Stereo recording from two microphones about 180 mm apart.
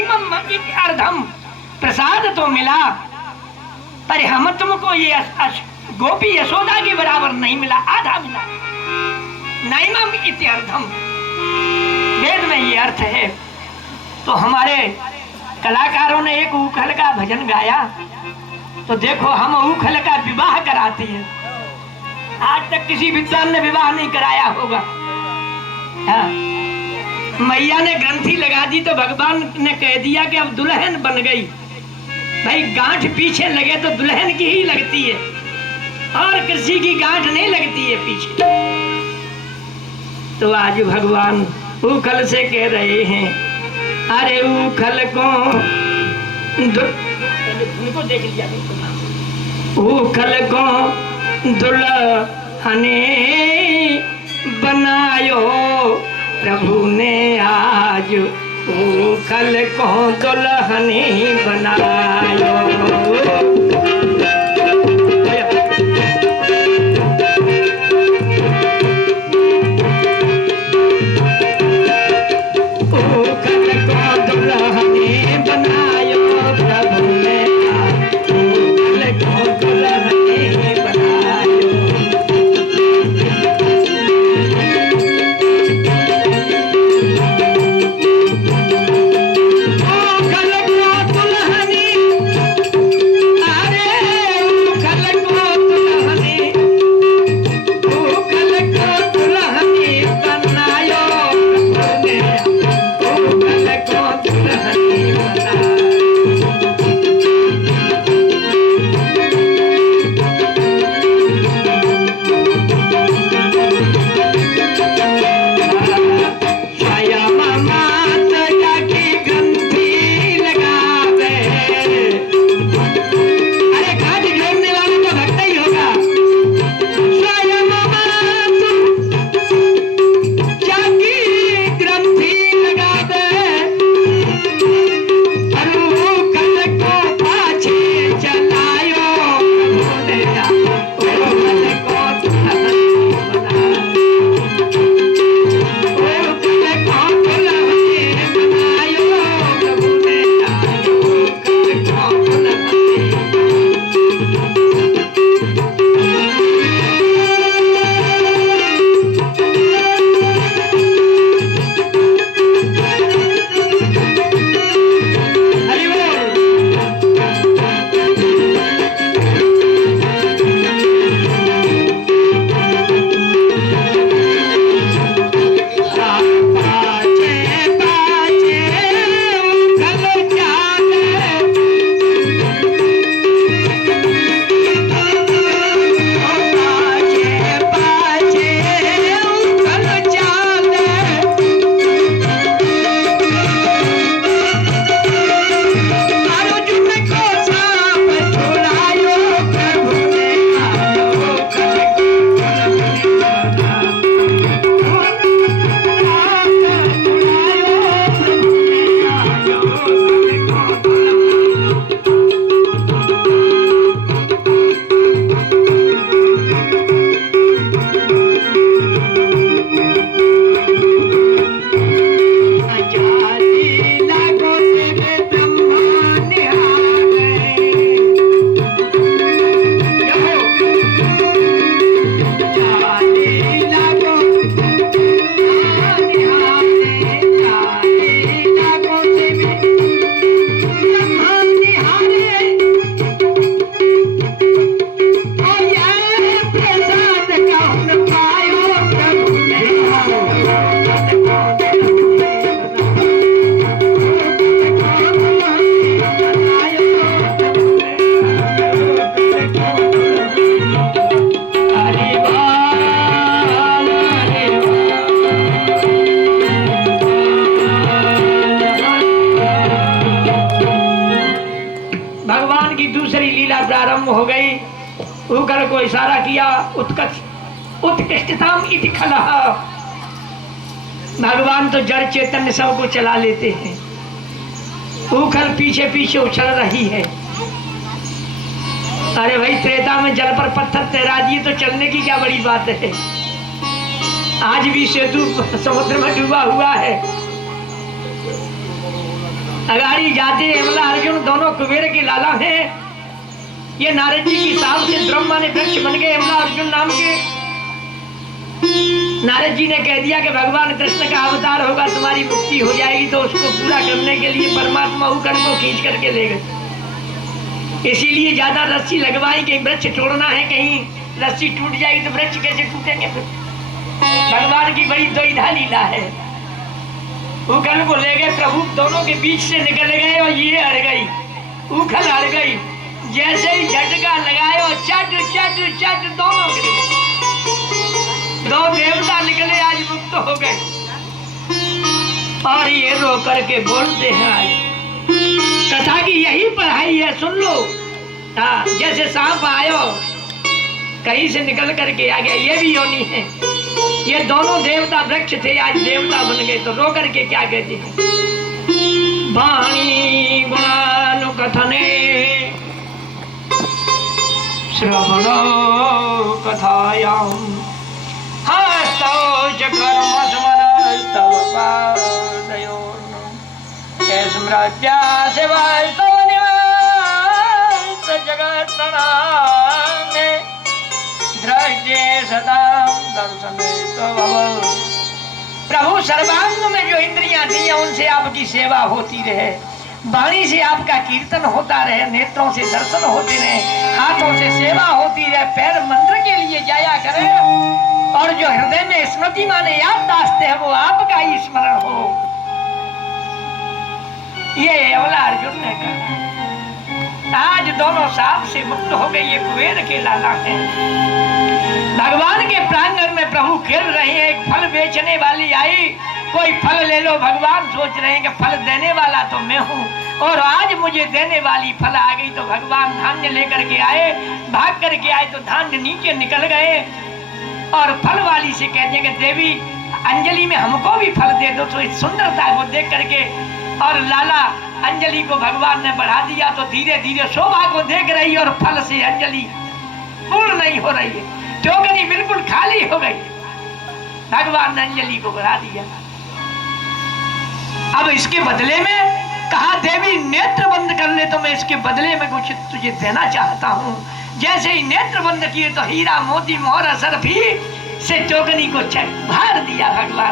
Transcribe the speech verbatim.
अर्धम प्रसाद तो मिला, पर हम तुमको ये अस, अस, गोपी यशोदा के बराबर नहीं मिला, आधा मिला। नैमम इति अर्धम, वेद में ये अर्थ है। तो हमारे कलाकारों ने एक उखल का भजन गाया, तो देखो हम उखल का विवाह कराते हैं, आज तक किसी विद्वान ने विवाह नहीं कराया होगा। हाँ। मैया ने ग्रंथि लगा दी तो भगवान ने कह दिया कि अब दुल्हन बन गई। भाई गांठ पीछे लगे तो दुल्हन की ही लगती है, और किसी की गांठ नहीं लगती है पीछे। तो आज भगवान उखल से कह रहे हैं, अरे उखल को उनको देख लिया, उखल को दुल्हने बनायो प्रभु ने आज, उखल को दुल्हने बनायो। प्रारंभ हो गई। उकर को इशारा किया, उत्कर्ष उत्कृष्टताम इति खलः। भगवान तो जड़ चैतन्य सबको चला लेते हैं। उखल पीछे पीछे उछल रही है। अरे भाई, त्रेता में जल पर पत्थर तैरा दिए तो चलने की क्या बड़ी बात है। आज भी सेतु समुद्र में डूबा हुआ है। अगाड़ी जाते यमला अर्जुन दोनों कुबेर के लाला हैं। ये नारद जी की साप से ब्रह्मा ने वृक्ष बन गए यमला अर्जुन नाम के। नारद जी ने कह दिया कि भगवान कृष्ण का अवतार होगा, तुम्हारी मुक्ति हो जाएगी। तो उसको पूरा करने के लिए परमात्मा उकर को खींच करके ले गए। इसीलिए ज्यादा रस्सी लगवाई कि वृक्ष तोड़ना है, कहीं रस्सी टूट जाएगी तो वृक्ष कैसे टूटेंगे। भगवान की बड़ी द्वैधा लीला है। उखल को ले गए, प्रभु दोनों के बीच से निकल गए और ये अड़ गई, उखल अड़ गई। जैसे ही झटका लगाए और चट चट चट दोनों गिर गए। दो देवता निकले, आज मुक्त हो गए। और ये रो करके बोलते हैं आज कथा की यही पढ़ाई है, सुन लो। हाँ, जैसे सांप आयो कहीं से निकल करके आ गया, ये भी योनि है। ये दोनों देवता वृक्ष थे, आज देवता बन गए। तो रो करके क्या कहते हैं, वाणी गुणानुकथने श्रवणो कथायां हस्तौ च कर्मस्मरस्तव पादयोर्न स्मृत्या शिवस्तव निवास जगत्तनामे दृष्टे सदां दर्शने तव। प्रभु सर्वांग में जो इंद्रियां दी हैं उनसे आपकी सेवा होती रहे, वाणी से आपका कीर्तन होता रहे, नेत्रों से दर्शन होते रहे, हाथों से सेवा होती रहे, पैर मंत्र के लिए जाया करे और जो हृदय में स्मृति माने याद दास्ते है वो आपका ही स्मरण हो। ये यमला अर्जुन ने कहा। आज दोनों साप से मुक्त हो गए। ये कुबेर के लाला हैं। भगवान के प्रांगण में प्रभु खेल रहे हैं। एक फल बेचने वाली आई, कोई फल ले लो। भगवान सोच रहे हैं कि फल देने वाला तो मैं हूँ और आज मुझे देने वाली फल आ गई। तो भगवान धान्य लेकर के आए, भाग करके आए तो धान्य नीचे निकल गए। और फल वाली से कहते हैं कि देवी अंजलि में हमको भी फल दे दो। तो इस सुंदरता को देख करके और लाला अंजलि को भगवान ने बढ़ा दिया। तो धीरे धीरे शोभा को देख रही और फल से अंजलि पूर्ण नहीं हो रही है, चौगनी बिल्कुल खाली हो गई। भगवान ने अंजलि को बढ़ा दिया। अब इसके बदले में कहा, देवी नेत्र बंद कर ले तो मैं इसके बदले में कुछ तुझे देना चाहता हूँ। जैसे ही नेत्र बंद किए तो हीरा मोती मोहर सरफी से चौगनी को भर दिया भगवान।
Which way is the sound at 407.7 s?
40° left (ahead or behind).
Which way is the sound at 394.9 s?
10° left (ahead or behind).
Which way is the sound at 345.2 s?
5° right (ahead or behind).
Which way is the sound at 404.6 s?
35° left (ahead or behind).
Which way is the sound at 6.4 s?
10° left (ahead or behind).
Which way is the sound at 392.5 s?
5° right (ahead or behind).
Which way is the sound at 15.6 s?
Centre (ahead or behind).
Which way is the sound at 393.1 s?
10° left (ahead or behind).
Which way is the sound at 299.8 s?
5° right (ahead or behind).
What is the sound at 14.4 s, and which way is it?
Speech, 40° left (ahead or behind).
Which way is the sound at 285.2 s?
5° right (ahead or behind).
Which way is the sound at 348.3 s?
Centre (ahead or behind).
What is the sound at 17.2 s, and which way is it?
Speech, 40° left (ahead or behind).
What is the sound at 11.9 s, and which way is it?
Music, 40° left (ahead or behind).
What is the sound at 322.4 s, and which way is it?
A woman's voice, centre (ahead or behind).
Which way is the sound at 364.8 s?
10° right (ahead or behind).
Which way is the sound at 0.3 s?
5° left (ahead or behind).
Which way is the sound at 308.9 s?
5° right (ahead or behind).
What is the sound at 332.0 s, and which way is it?
A woman's voice, centre (ahead or behind).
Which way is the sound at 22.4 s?
Centre (ahead or behind).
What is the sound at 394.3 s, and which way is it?
A woman's voice, 90° left.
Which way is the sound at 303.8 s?
5° right (ahead or behind).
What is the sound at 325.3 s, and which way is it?
A woman's voice, centre (ahead or behind).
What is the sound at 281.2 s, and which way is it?
A man's voice, 5° right (ahead or behind).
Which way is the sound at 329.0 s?
5° right (ahead or behind).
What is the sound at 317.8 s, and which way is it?
Speech, 5° right (ahead or behind).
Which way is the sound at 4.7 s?
10° left (ahead or behind).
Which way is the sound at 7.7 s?
Centre (ahead or behind).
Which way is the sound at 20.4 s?
Centre (ahead or behind).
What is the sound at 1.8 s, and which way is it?
Speech, 35° left (ahead or behind).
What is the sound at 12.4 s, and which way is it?
Speech, 35° left (ahead or behind).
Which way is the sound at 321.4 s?
Centre (ahead or behind).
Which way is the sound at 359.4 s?
5° right (ahead or behind).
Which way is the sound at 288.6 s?
5° right (ahead or behind).